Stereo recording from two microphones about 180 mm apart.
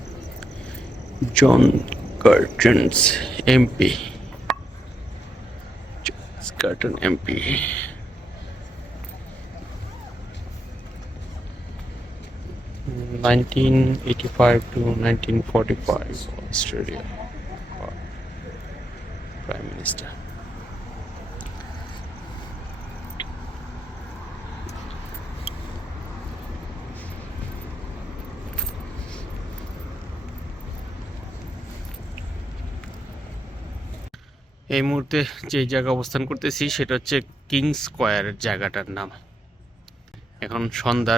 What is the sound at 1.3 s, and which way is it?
Speech, 5° left (ahead or behind).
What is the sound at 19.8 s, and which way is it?
Speech, 10° left (ahead or behind).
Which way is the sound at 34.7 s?
Centre (ahead or behind).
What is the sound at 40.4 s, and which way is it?
Speech, centre (ahead or behind).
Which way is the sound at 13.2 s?
5° left (ahead or behind).